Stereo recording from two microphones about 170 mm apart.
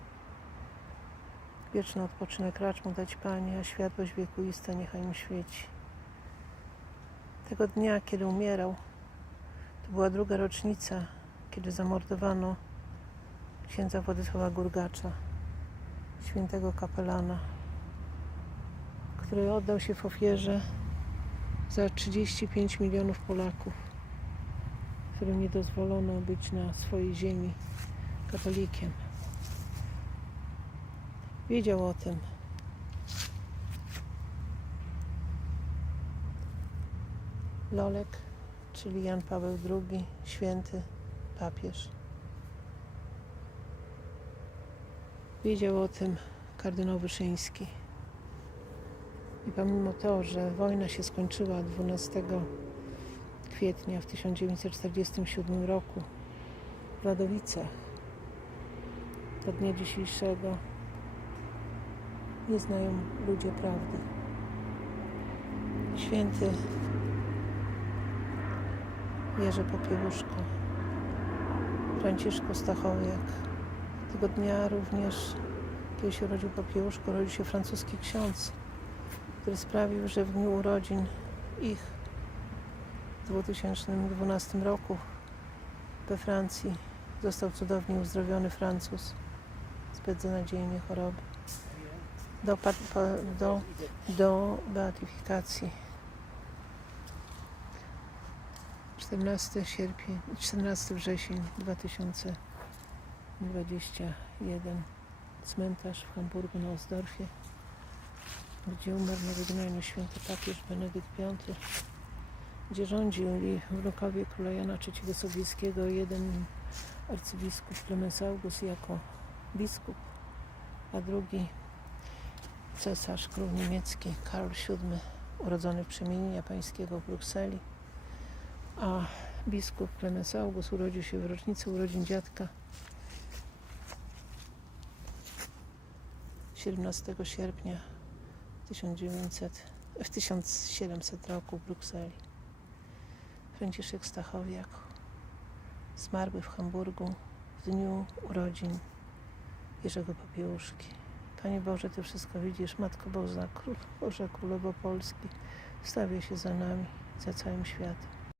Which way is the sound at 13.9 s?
5° left (ahead or behind).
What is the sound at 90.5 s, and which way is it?
Speech, centre (ahead or behind).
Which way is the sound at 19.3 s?
10° left (ahead or behind).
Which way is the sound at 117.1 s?
10° left (ahead or behind).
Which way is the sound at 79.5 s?
Centre (ahead or behind).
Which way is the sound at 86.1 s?
Centre (ahead or behind).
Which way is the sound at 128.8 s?
5° left (ahead or behind).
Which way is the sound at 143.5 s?
Centre (ahead or behind).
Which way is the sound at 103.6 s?
10° left (ahead or behind).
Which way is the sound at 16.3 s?
10° left (ahead or behind).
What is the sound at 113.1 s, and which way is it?
Speech, 10° left (ahead or behind).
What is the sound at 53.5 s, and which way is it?
Speech, 5° left (ahead or behind).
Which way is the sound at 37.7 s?
Centre (ahead or behind).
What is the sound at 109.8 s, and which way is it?
Speech, 5° left (ahead or behind).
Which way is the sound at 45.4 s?
5° left (ahead or behind).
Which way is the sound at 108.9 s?
20° right (ahead or behind).